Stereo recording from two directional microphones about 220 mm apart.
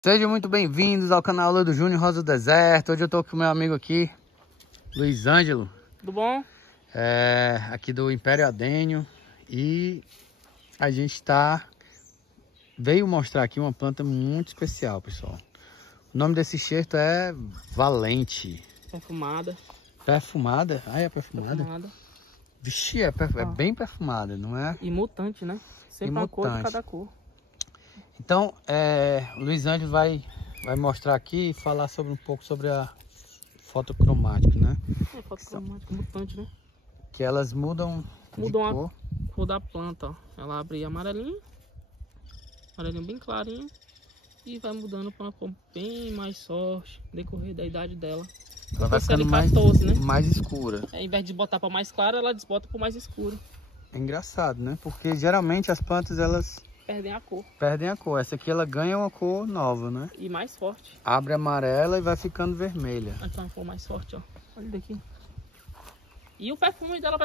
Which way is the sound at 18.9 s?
35° right (ahead or behind).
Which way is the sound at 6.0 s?
5° left (ahead or behind).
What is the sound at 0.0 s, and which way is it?
Speech, 10° left (ahead or behind).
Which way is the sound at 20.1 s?
25° left (ahead or behind).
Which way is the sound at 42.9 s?
Centre (ahead or behind).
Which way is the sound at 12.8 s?
20° left (ahead or behind).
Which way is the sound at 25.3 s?
10° left (ahead or behind).